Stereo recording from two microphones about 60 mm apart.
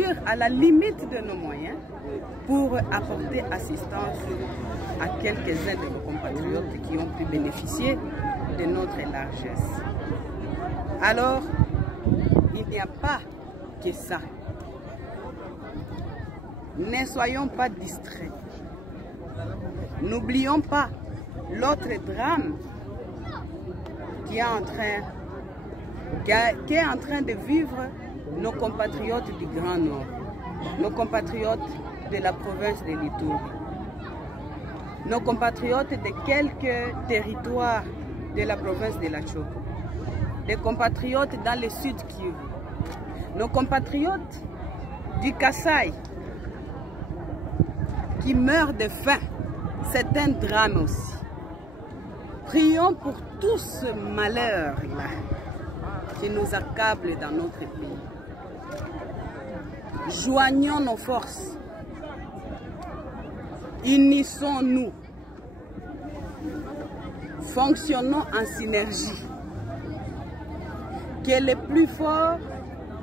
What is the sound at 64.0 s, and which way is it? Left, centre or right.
Speech, right.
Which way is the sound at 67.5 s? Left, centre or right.
Right.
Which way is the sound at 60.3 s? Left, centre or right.
Right.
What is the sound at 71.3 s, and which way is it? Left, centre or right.
Speech, right.